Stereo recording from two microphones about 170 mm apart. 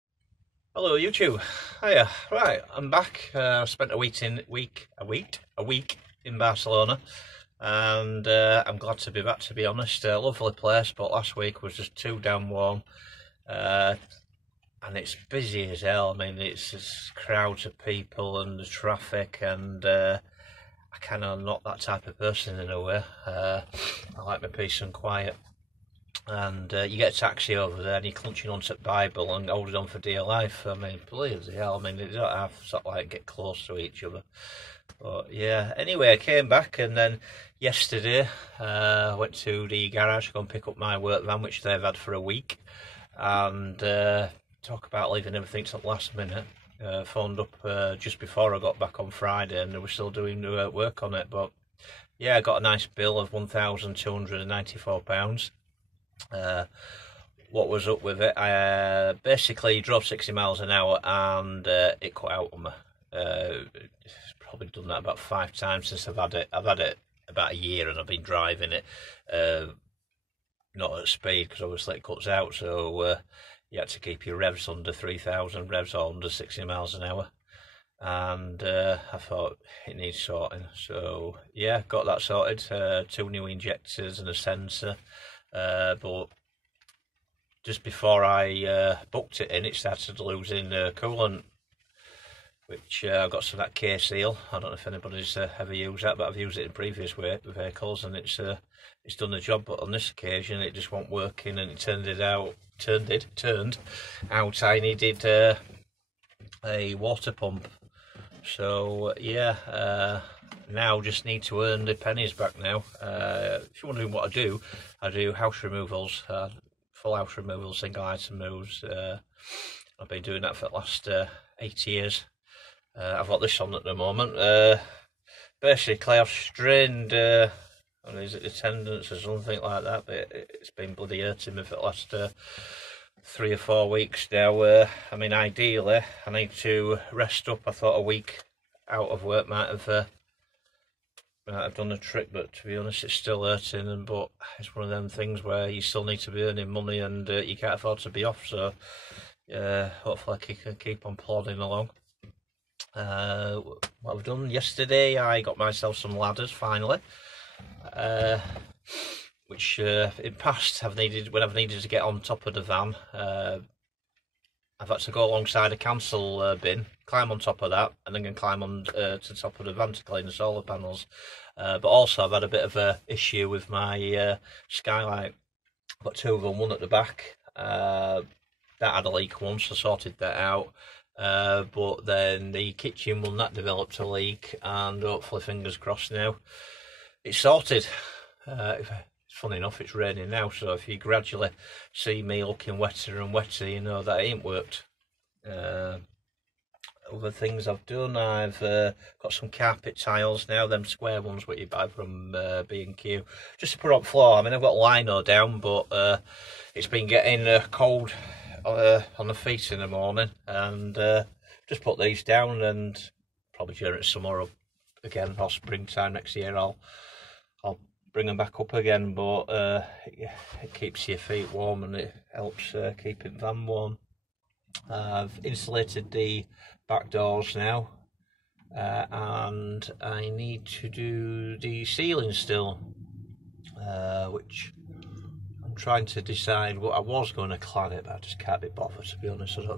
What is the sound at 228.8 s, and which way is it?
Speech, 5° right (ahead or behind).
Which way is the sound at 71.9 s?
Centre (ahead or behind).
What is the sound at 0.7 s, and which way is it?
A man's voice, centre (ahead or behind).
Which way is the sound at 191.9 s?
5° right (ahead or behind).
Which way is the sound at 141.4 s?
10° right (ahead or behind).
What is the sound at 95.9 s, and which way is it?
Speech, 5° right (ahead or behind).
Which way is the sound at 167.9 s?
5° right (ahead or behind).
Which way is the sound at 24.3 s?
Centre (ahead or behind).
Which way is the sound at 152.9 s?
5° right (ahead or behind).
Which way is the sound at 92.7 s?
5° right (ahead or behind).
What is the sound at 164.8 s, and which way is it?
Speech, 5° right (ahead or behind).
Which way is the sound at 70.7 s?
5° right (ahead or behind).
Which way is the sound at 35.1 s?
5° right (ahead or behind).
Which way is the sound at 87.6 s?
5° right (ahead or behind).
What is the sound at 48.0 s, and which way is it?
Speech, 5° right (ahead or behind).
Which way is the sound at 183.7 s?
Centre (ahead or behind).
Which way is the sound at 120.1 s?
5° right (ahead or behind).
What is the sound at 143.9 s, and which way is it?
Speech, centre (ahead or behind).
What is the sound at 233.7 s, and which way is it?
Speech, 5° right (ahead or behind).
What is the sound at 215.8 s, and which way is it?
Speech, 5° right (ahead or behind).